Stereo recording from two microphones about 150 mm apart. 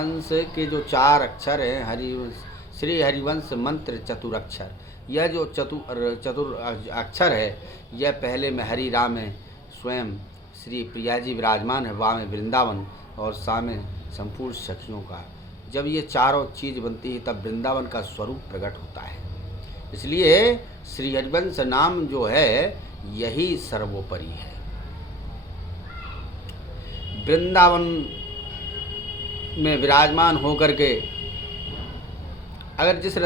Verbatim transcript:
हंस के जो चार अक्षर हैं, हरि श्री हरिवंश मंत्र चतुरक्षर, यह जो चतुर चतुर अक्षर है, यह पहले में हरि राम में स्वयं श्री प्रिया जी विराजमान है, वाम में वृंदावन और सामे संपूर्ण सखियों का। जब ये चारों चीज़ बनती है तब वृंदावन का स्वरूप प्रकट होता है। इसलिए श्री हरिवंश नाम जो है यही सर्वोपरि है। वृंदावन में विराजमान होकर के अगर जिस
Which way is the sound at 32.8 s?
20° left (ahead or behind).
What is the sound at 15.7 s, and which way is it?
Speech, 20° left (ahead or behind).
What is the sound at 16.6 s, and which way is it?
Speech, 20° left (ahead or behind).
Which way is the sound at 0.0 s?
20° left (ahead or behind).